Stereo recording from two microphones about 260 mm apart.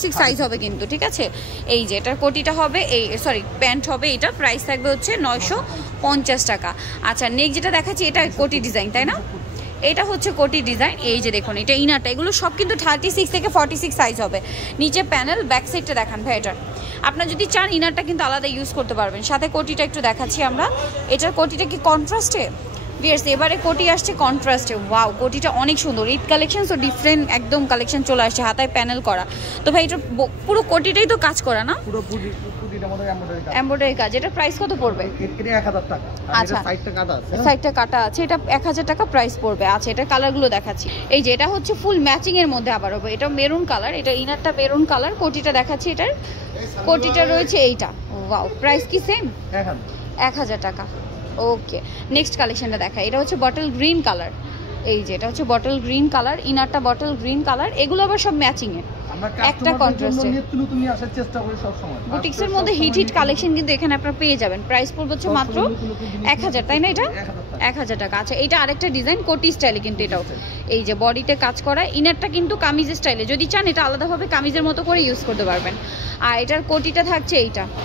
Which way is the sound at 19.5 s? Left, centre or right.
Centre.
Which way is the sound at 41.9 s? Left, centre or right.
Centre.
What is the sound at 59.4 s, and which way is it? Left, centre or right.
A woman's voice, centre.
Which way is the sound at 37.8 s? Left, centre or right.
Centre.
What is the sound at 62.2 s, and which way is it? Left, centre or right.
A woman's voice, centre.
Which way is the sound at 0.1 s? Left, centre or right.
Centre.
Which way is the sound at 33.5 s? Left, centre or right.
Centre.